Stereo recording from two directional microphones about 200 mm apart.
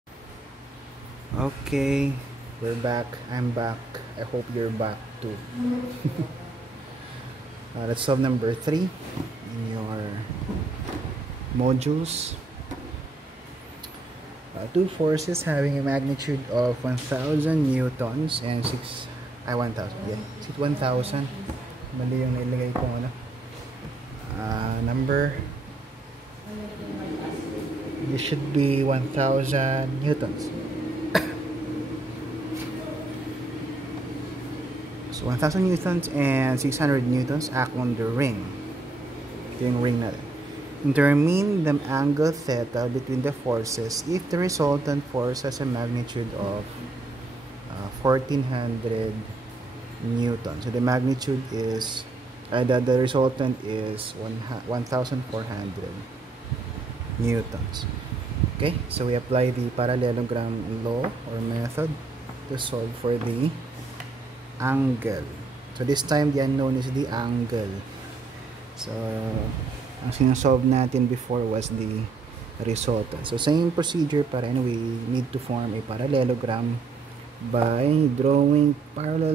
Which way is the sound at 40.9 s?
10° right (ahead or behind).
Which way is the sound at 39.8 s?
20° right (ahead or behind).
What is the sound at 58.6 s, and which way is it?
Speech, 30° right (ahead or behind).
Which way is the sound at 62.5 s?
25° right (ahead or behind).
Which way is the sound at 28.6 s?
30° right (ahead or behind).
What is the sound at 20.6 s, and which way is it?
Speech, 25° right (ahead or behind).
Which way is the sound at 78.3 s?
35° right (ahead or behind).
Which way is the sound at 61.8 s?
10° right (ahead or behind).